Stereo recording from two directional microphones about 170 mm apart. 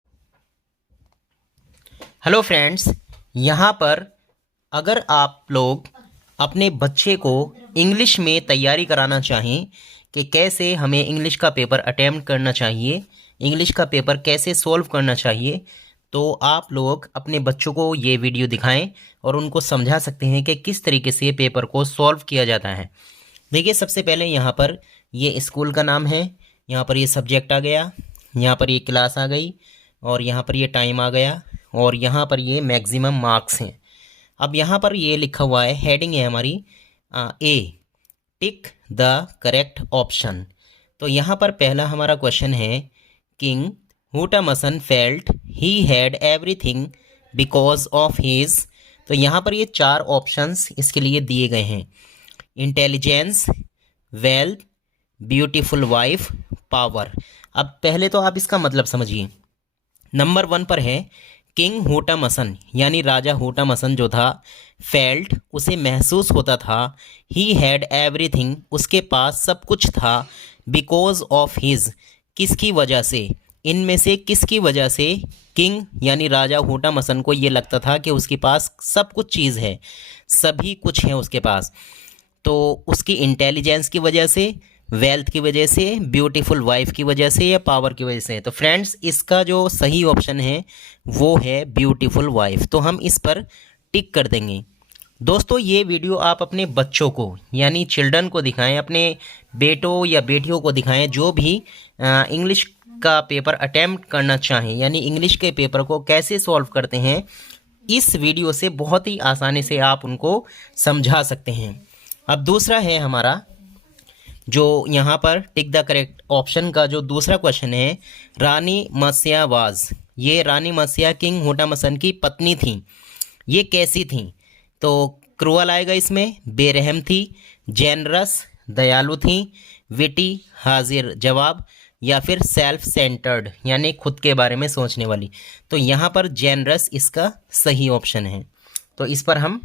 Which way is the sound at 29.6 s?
45° left (ahead or behind).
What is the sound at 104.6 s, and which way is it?
Speech, 20° left (ahead or behind).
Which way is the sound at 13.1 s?
30° left (ahead or behind).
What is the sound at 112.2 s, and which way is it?
Speech, 50° left (ahead or behind).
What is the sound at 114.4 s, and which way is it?
Speech, 55° left (ahead or behind).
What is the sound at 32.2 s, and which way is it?
Speech, 25° left (ahead or behind).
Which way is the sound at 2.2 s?
5° left (ahead or behind).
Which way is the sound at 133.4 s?
5° left (ahead or behind).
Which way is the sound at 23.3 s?
45° left (ahead or behind).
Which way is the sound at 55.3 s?
50° left (ahead or behind).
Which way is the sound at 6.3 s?
35° left (ahead or behind).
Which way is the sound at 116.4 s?
25° left (ahead or behind).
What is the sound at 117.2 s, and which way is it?
Speech, 45° left (ahead or behind).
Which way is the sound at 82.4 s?
55° left (ahead or behind).